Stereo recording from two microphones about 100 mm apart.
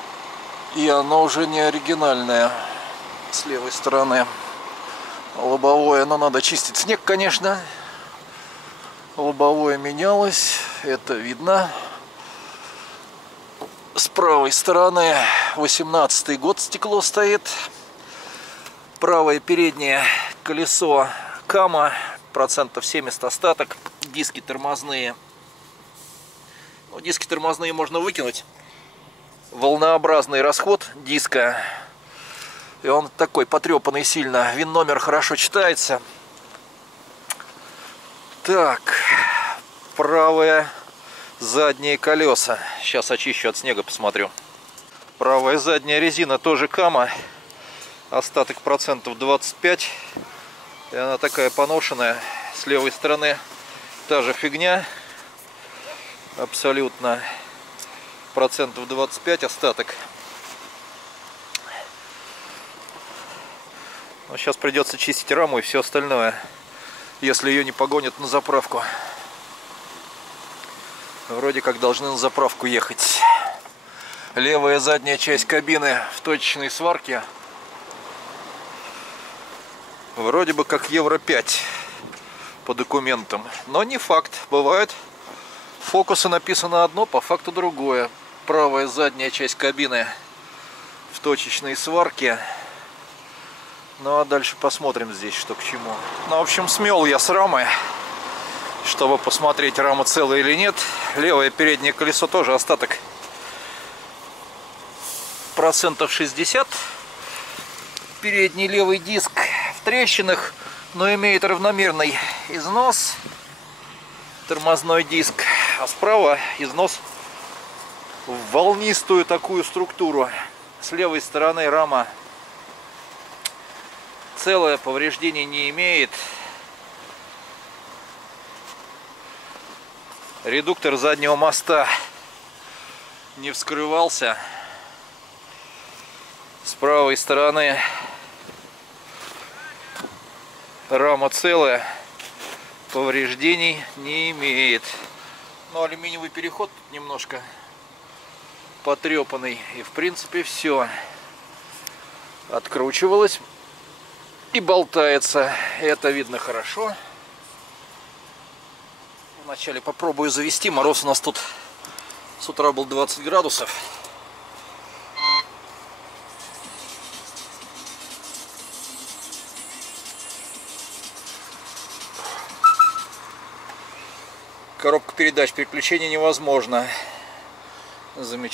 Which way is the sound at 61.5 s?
Centre (ahead or behind).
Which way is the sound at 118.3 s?
20° right (ahead or behind).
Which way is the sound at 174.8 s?
Centre (ahead or behind).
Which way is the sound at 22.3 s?
5° right (ahead or behind).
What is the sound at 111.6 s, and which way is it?
Speech, centre (ahead or behind).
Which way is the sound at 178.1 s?
Centre (ahead or behind).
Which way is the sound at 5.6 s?
5° right (ahead or behind).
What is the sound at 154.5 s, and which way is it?
Speech, 10° right (ahead or behind).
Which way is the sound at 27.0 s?
Centre (ahead or behind).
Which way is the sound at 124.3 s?
20° right (ahead or behind).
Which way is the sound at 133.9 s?
Centre (ahead or behind).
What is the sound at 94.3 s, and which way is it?
Speech, 5° right (ahead or behind).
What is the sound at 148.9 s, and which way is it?
Speech, centre (ahead or behind).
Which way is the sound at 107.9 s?
Centre (ahead or behind).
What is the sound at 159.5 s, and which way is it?
Speech, 10° right (ahead or behind).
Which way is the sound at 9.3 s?
15° right (ahead or behind).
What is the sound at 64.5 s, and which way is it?
Speech, 25° left (ahead or behind).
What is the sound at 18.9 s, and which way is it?
Speech, centre (ahead or behind).